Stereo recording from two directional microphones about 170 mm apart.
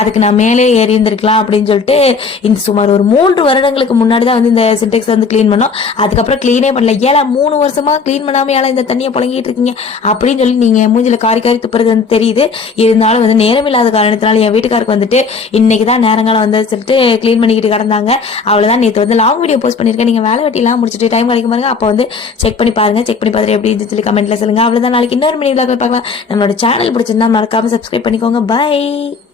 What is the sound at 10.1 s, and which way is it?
A woman's voice, 40° left (ahead or behind).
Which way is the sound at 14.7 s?
35° left (ahead or behind).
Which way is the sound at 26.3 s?
30° left (ahead or behind).